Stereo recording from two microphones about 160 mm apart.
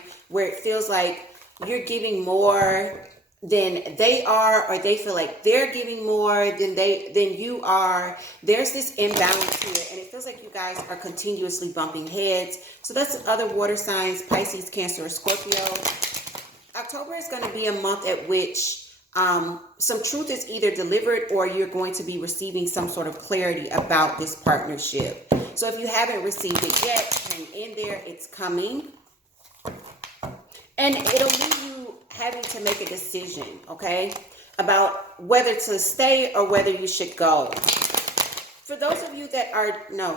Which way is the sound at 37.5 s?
50° right (ahead or behind).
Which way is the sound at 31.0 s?
50° right (ahead or behind).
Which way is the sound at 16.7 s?
15° left (ahead or behind).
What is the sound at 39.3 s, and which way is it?
Speech, 15° left (ahead or behind).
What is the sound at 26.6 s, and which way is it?
Speech, 35° right (ahead or behind).